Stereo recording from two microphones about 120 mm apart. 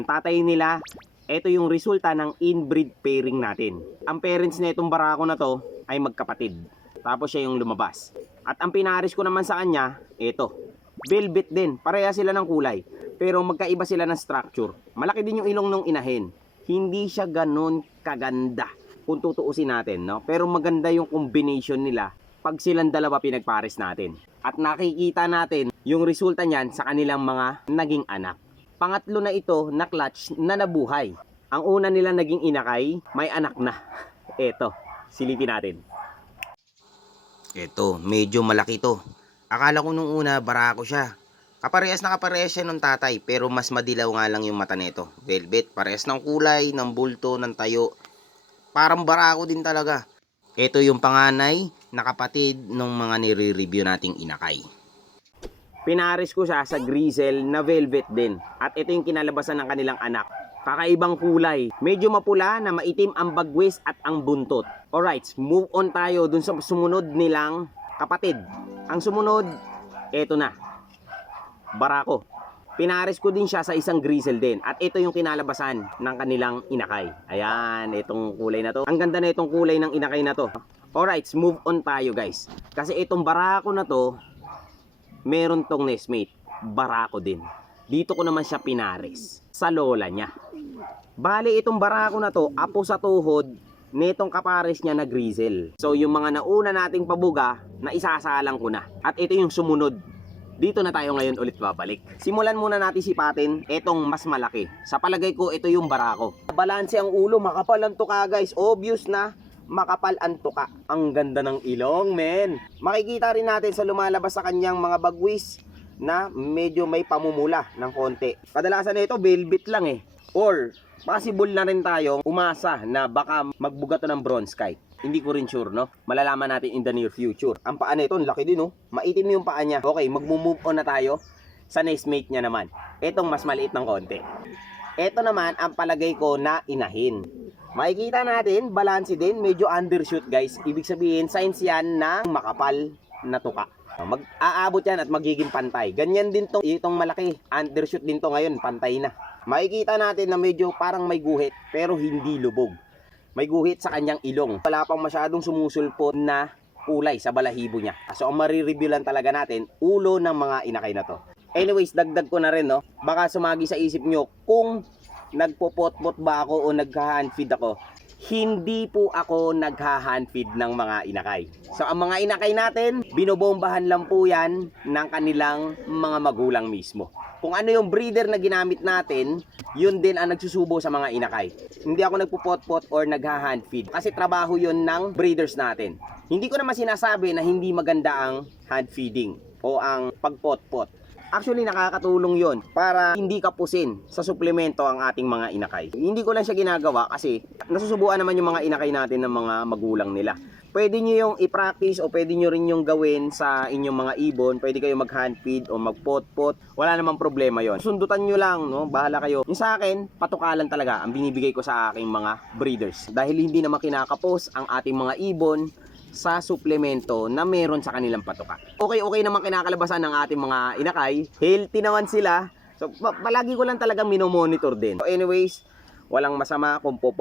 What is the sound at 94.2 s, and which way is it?
Speech, 25° left (ahead or behind).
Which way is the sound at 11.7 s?
15° left (ahead or behind).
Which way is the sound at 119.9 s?
30° left (ahead or behind).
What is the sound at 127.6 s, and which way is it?
Speech, 25° left (ahead or behind).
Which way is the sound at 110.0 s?
Centre (ahead or behind).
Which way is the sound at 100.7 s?
Centre (ahead or behind).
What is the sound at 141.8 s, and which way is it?
Speech, 25° left (ahead or behind).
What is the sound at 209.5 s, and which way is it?
Speech, 5° left (ahead or behind).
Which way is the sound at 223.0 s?
30° left (ahead or behind).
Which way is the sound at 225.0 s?
Centre (ahead or behind).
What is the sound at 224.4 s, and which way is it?
Speech, 30° left (ahead or behind).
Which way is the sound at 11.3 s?
Centre (ahead or behind).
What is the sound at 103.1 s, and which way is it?
Speech, centre (ahead or behind).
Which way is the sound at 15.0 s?
5° left (ahead or behind).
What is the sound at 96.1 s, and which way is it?
Speech, 30° left (ahead or behind).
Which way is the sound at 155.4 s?
Centre (ahead or behind).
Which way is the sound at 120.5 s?
15° left (ahead or behind).